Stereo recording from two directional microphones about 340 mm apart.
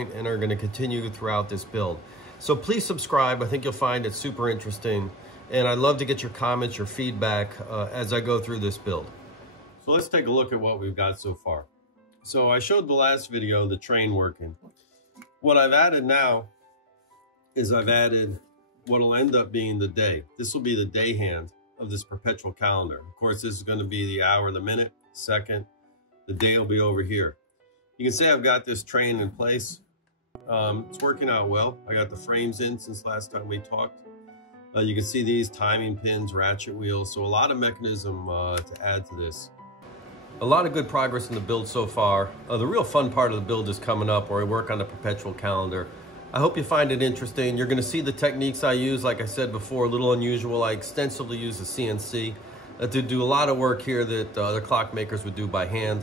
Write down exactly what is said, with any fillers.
and are going to continue throughout this build. So please subscribe. I think you'll find it super interesting. And I'd love to get your comments, your feedback uh, as I go through this build. So let's take a look at what we've got so far. So I showed the last video the train working. What I've added now is I've added what will end up being the day. This will be the day hand of this perpetual calendar. Of course, this is going to be the hour, the minute, second. The day will be over here. You can see I've got this train in place. Um, it's working out well. I got the frames in since last time we talked. Uh, you can see these timing pins, ratchet wheels. So a lot of mechanism uh, to add to this. A lot of good progress in the build so far. Uh, the real fun part of the build is coming up where I work on the perpetual calendar. I hope you find it interesting. You're going to see the techniques I use. Like I said before, a little unusual. I extensively use the C N C uh, to do a lot of work here that uh, other clockmakers would do by hand.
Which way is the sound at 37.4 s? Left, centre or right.
Centre.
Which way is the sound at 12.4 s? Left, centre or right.
Left.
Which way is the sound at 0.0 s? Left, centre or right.
Centre.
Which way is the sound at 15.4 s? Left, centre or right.
Left.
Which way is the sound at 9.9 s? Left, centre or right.
Left.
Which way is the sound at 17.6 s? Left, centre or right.
Left.